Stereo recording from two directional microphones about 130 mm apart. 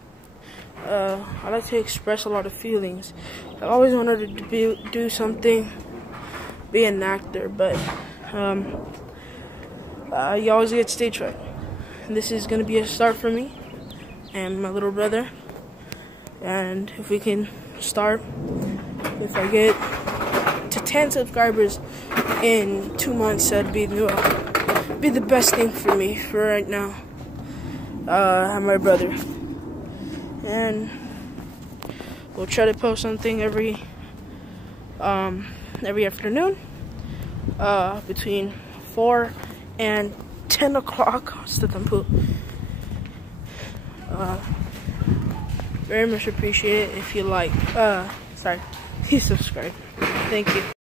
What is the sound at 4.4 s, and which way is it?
Speech, 10° left (ahead or behind).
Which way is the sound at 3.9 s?
25° left (ahead or behind).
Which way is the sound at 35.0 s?
5° left (ahead or behind).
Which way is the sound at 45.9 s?
15° left (ahead or behind).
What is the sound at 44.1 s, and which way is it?
Speech, 10° left (ahead or behind).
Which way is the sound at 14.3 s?
Centre (ahead or behind).